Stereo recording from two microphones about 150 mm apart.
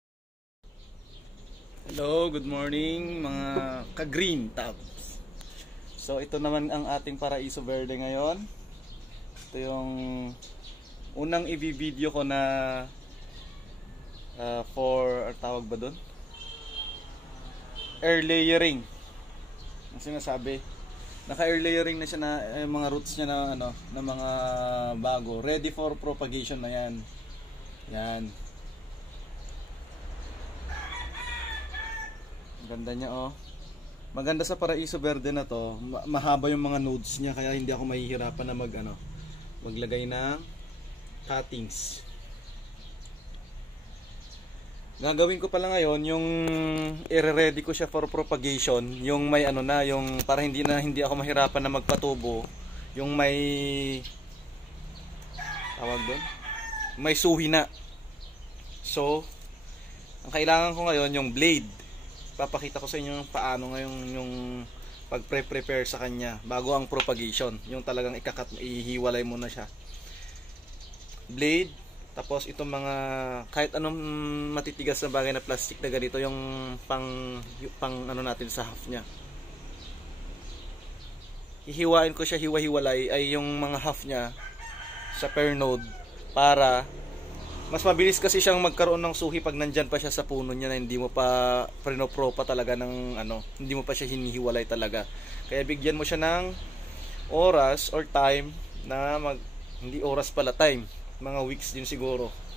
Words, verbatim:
Hello, good morning mga ka-green tops. So ito naman ang ating Paraiso Verde ngayon. Ito yung unang i-video ko na uh, for, tawag ba dun? Air layering. Ang sinasabi, naka-air layering na siya na eh, mga roots niya na, ano, na mga bago. Ready for propagation na yan. Yan. Ganda niya oh. Maganda sa Paraiso Verde na to, mahaba yung mga nodes niya kaya hindi ako mahihirapan na mag ano, maglagay ng cuttings. Gagawin ko pala ngayon yung i-ready ko siya for propagation, yung may ano na, yung para hindi na hindi ako mahirapan na magpatubo, yung may tawag doon, may suhi na. So, ang kailangan ko ngayon yung blade. Papakita ko sa inyo paano ngayon yung pag-prepare sa kanya bago ang propagation, yung talagang ikakat, ihiwalay mo na siya. Blade, tapos itong mga kahit anong matitigas na bagay na plastic na ganito yung pang pang ano natin sa half niya. Hihiwain ko siya hiwa-hiwalay ay yung mga half niya sa per node para mas mabilis kasi siyang magkaroon ng suhi pag nandyan pa siya sa puno niya na hindi mo pa pinopro pa talaga ng ano, hindi mo pa siya hinihiwalay talaga. Kaya bigyan mo siya ng oras or time na mag, hindi oras pala time, mga weeks din siguro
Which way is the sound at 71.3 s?
5° left (ahead or behind).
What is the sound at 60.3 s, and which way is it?
A man's voice, 10° left (ahead or behind).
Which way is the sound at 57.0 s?
15° left (ahead or behind).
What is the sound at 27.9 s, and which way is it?
A man's voice, 40° left (ahead or behind).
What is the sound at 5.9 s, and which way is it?
Speech, 15° left (ahead or behind).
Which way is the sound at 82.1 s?
10° left (ahead or behind).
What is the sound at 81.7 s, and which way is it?
Speech, 5° left (ahead or behind).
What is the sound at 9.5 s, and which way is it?
Speech, 20° left (ahead or behind).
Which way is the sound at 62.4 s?
10° left (ahead or behind).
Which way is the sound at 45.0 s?
35° left (ahead or behind).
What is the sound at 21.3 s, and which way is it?
A man's voice, 15° left (ahead or behind).